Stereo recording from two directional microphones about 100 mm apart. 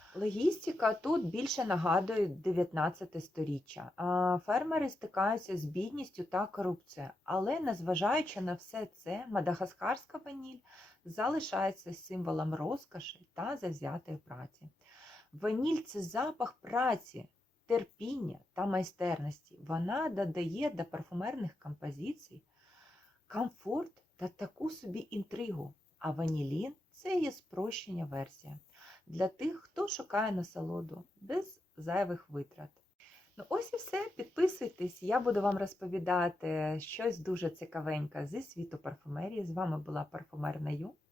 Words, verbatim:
Логістика тут більше нагадує дев'ятнадцяте сторіччя. Фермери стикаються з бідністю та корупцією, але незважаючи на все це, мадагаскарська ваніль залишається символом розкоші та завзятої праці. Ваніль – це запах праці, терпіння та майстерності. Вона додає до парфумерних композицій комфорт та таку собі інтригу. А ванілін – це є спрощення версія для тих, хто шукає насолоду без зайвих витрат. Ну ось і все. Підписуйтесь, я буду вам розповідати щось дуже цікавеньке зі світу парфумерії. З вами була Парфумер на Ю.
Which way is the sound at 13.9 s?
15° right (ahead or behind).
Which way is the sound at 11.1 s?
5° left (ahead or behind).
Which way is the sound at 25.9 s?
10° right (ahead or behind).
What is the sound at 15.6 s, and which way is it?
Speech, 5° left (ahead or behind).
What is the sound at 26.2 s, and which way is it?
Speech, 10° left (ahead or behind).